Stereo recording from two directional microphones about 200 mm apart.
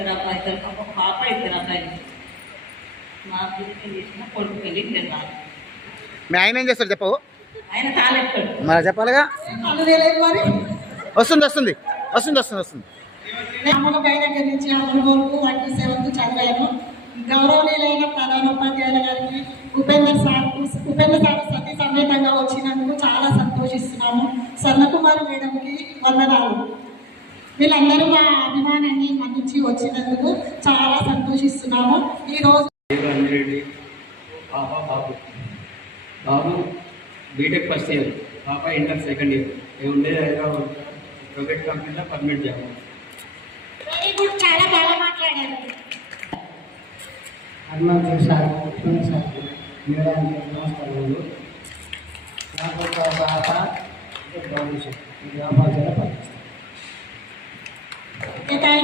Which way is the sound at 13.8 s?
55° right (ahead or behind).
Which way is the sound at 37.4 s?
50° right (ahead or behind).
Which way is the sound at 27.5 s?
55° right (ahead or behind).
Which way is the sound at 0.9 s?
55° right (ahead or behind).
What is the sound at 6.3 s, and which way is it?
Speech, centre (ahead or behind).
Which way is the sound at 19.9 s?
55° right (ahead or behind).